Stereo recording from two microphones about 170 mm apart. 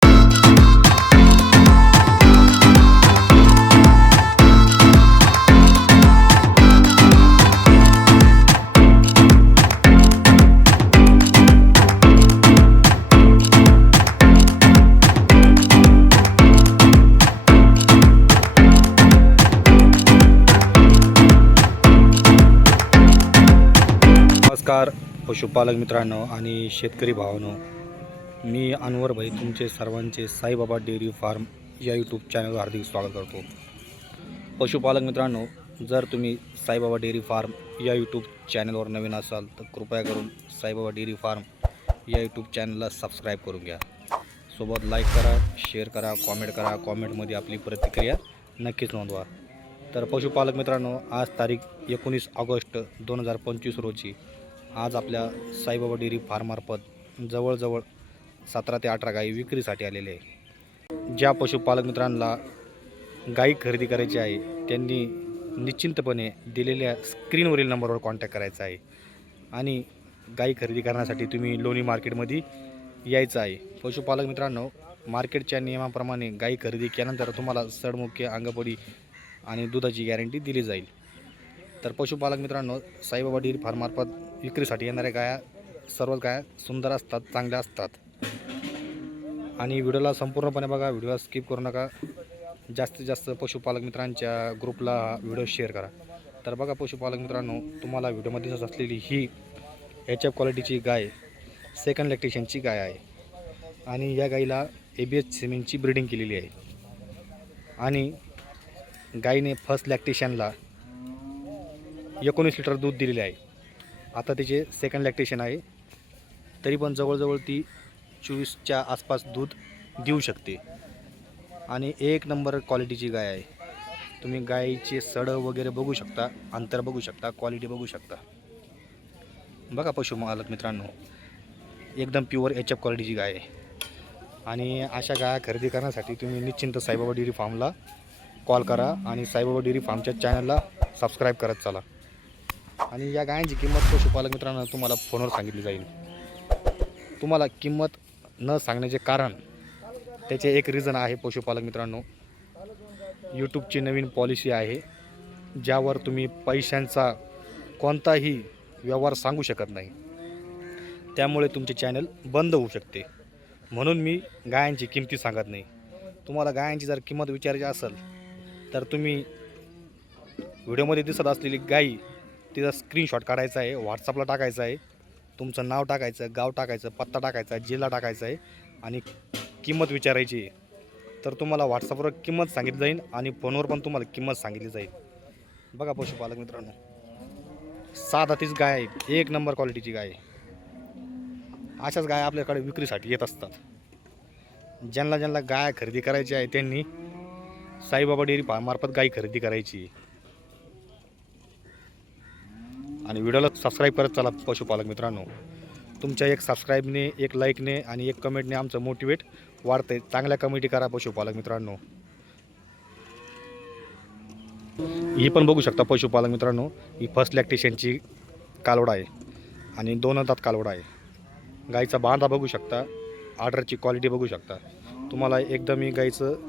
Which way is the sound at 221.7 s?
10° right (ahead or behind).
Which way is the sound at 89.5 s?
10° right (ahead or behind).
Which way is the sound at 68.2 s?
10° right (ahead or behind).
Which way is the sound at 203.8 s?
10° right (ahead or behind).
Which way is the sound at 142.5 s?
Centre (ahead or behind).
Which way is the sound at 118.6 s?
5° right (ahead or behind).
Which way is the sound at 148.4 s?
10° right (ahead or behind).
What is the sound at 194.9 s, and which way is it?
A man's voice, 15° right (ahead or behind).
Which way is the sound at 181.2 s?
15° right (ahead or behind).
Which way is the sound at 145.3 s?
5° right (ahead or behind).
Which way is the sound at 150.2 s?
15° right (ahead or behind).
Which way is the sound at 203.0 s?
10° right (ahead or behind).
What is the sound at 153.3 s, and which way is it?
Speech, 10° right (ahead or behind).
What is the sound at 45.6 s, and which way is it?
Speech, 10° right (ahead or behind).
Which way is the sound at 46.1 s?
5° left (ahead or behind).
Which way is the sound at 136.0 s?
15° right (ahead or behind).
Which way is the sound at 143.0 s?
20° right (ahead or behind).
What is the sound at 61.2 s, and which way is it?
A man's voice, 10° right (ahead or behind).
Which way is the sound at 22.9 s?
Centre (ahead or behind).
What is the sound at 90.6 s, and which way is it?
A man's voice, 10° right (ahead or behind).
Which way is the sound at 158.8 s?
15° right (ahead or behind).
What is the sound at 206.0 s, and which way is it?
Speech, 15° right (ahead or behind).